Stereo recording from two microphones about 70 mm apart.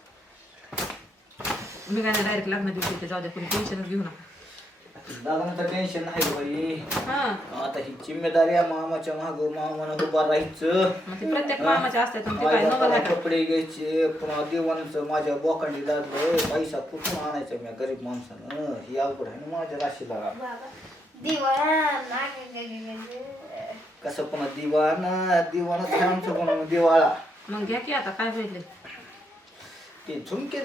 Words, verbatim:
मी काय डायरेक्ट लग्नात दिवशी जाऊ द्या, कोणी टेन्शनच घेऊ नका. दादांचं टेन्शन नाही बाई. आता ही जिम्मेदारी आहे मामाच्या माग, मामानं उभा राहायचं. प्रत्येक मामाच्या असतात कपडे घ्यायचे, पुन्हा देवांचं माझ्या बोकांडी दादलं, पैसा कुठून आणायचा मी गरीब माणसानं, ही अवघड आहे ना माझ्या राशीला. कसं पुन्हा दिवाना दिवाना आमचं पुन्हा दिवाळा. मग घ्या की आता काय भेटले ते झुमके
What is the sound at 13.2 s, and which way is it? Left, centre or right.
Speech, centre.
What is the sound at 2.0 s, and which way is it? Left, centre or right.
Speech, left.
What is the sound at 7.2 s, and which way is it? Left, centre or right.
Speech, centre.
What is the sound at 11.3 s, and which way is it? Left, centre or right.
A woman's voice, centre.